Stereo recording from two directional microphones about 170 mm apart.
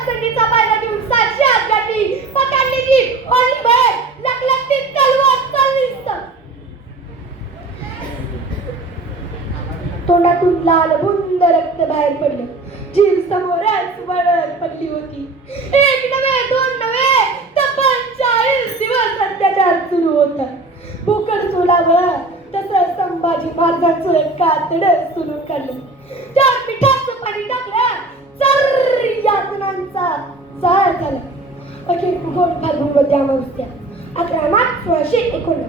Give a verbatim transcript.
संगीचा पायरा घेऊन साची आत गाठी पकडली की ओढली बाहेर लकलकती तलवार चाललीच तोंडातून लाल बुंद रक्त बाहेर पडलं जीव समोरच वळत पडली होती एक नव्हे दोन नव्हे तब्बल चाळीस दिवस अत्याचार सुरू होता बोकड सोलावं तसं संभाजी महाराजांचं कातड सुरू काढलं त्या पिठाचं पाणी टाकलं चर यातनांचा चाळ झाला अखेर घोड फाल्गुन मध्ये अमावस्या अकरा मार्च सोळाशे एकोणनव्वद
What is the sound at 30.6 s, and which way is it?
Child singing, 35° left (ahead or behind).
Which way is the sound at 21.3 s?
35° left (ahead or behind).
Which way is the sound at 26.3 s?
35° left (ahead or behind).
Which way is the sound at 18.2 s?
35° left (ahead or behind).